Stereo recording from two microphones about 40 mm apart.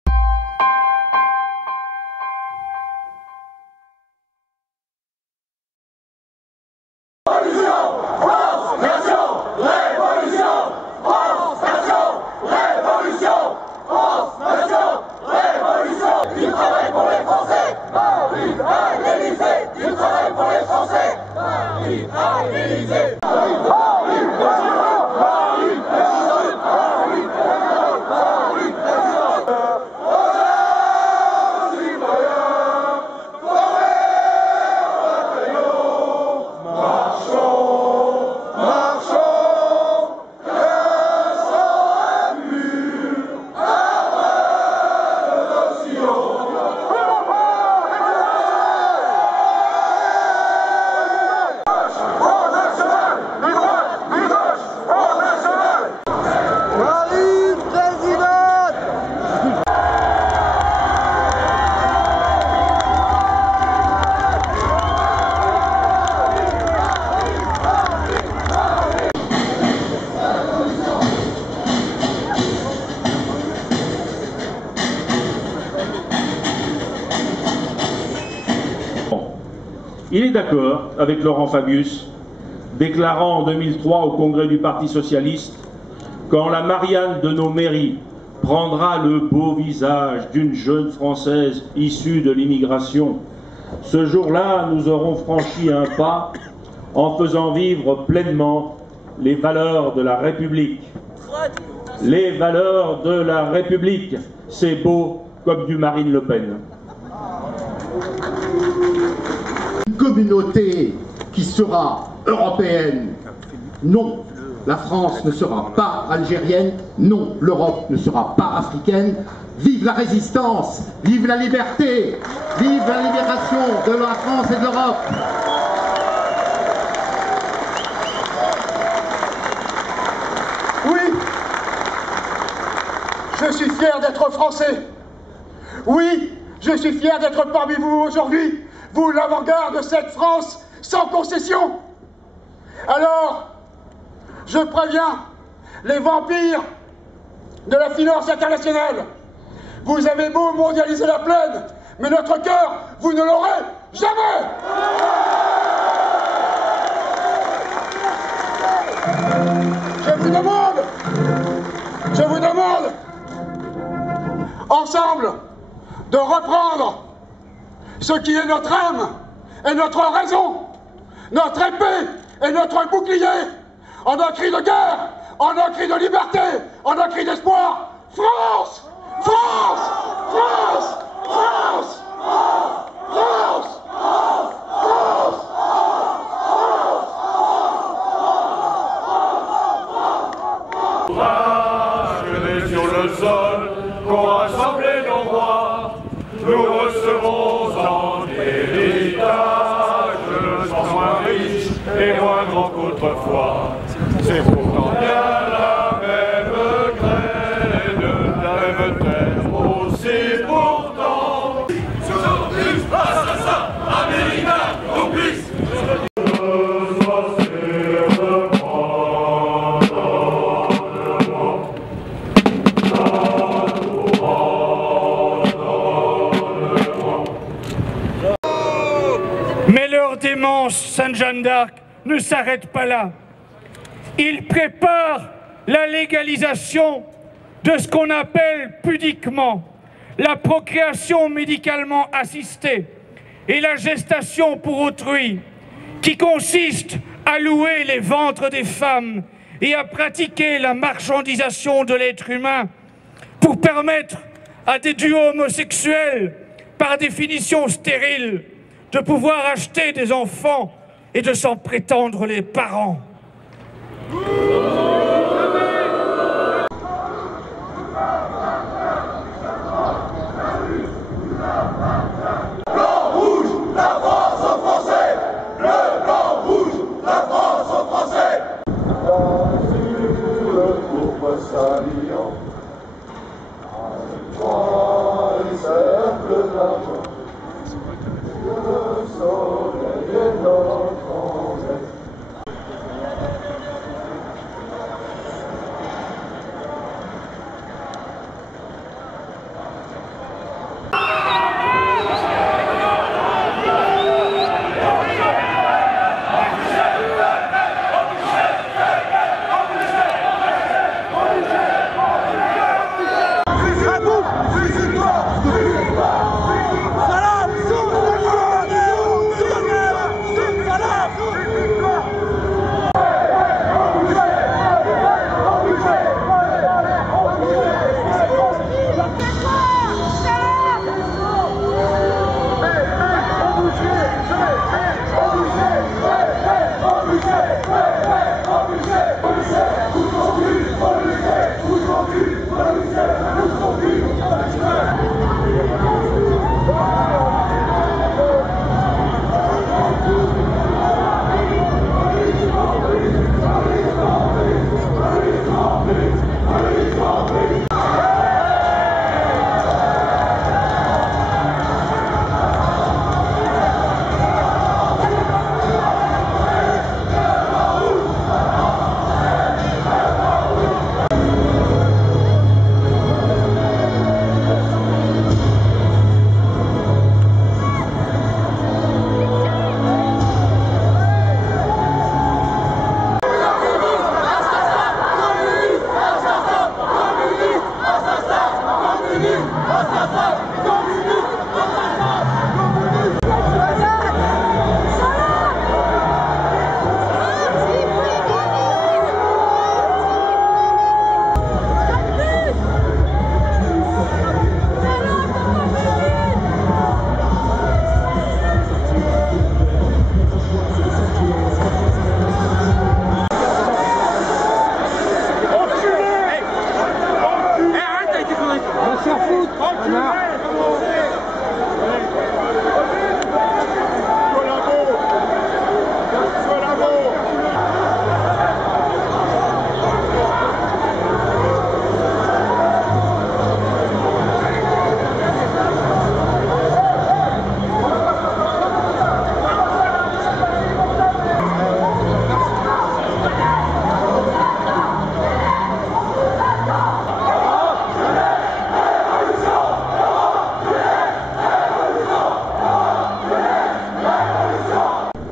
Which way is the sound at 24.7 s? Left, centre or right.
Centre.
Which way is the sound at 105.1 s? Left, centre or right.
Centre.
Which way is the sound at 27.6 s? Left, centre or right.
Centre.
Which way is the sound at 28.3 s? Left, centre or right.
Centre.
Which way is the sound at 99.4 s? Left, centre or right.
Centre.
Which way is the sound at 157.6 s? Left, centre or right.
Centre.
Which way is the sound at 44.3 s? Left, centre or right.
Centre.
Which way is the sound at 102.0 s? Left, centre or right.
Centre.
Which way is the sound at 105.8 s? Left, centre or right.
Centre.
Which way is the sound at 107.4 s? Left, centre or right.
Centre.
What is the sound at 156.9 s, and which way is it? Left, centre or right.
Crowd, centre.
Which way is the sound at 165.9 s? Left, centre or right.
Centre.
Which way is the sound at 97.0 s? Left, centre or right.
Centre.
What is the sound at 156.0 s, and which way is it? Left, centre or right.
Crowd, centre.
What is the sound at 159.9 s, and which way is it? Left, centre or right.
Music, centre.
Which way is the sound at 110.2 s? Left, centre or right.
Centre.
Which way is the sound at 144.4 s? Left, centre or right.
Centre.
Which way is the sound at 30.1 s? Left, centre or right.
Centre.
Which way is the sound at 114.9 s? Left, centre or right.
Centre.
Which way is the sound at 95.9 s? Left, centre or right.
Centre.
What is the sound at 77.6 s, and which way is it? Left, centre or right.
Train, centre.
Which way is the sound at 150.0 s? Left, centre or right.
Centre.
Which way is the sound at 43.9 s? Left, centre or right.
Centre.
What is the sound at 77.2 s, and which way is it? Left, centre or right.
Music, centre.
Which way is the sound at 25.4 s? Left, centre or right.
Left.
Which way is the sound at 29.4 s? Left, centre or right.
Centre.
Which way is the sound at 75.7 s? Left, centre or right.
Left.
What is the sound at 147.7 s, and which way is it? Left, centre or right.
A man's voice, centre.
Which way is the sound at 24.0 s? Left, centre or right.
Centre.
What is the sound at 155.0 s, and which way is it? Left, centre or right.
Crowd, left.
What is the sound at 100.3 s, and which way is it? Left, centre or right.
A man's voice, centre.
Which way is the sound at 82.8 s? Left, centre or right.
Centre.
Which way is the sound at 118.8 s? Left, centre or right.
Centre.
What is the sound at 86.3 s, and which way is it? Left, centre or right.
A man's voice, centre.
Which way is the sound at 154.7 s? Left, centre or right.
Left.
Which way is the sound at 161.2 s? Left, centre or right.
Centre.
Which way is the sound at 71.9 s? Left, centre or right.
Centre.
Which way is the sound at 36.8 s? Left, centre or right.
Centre.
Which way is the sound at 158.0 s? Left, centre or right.
Centre.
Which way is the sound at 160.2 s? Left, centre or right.
Centre.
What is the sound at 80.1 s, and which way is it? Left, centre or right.
A man's voice, centre.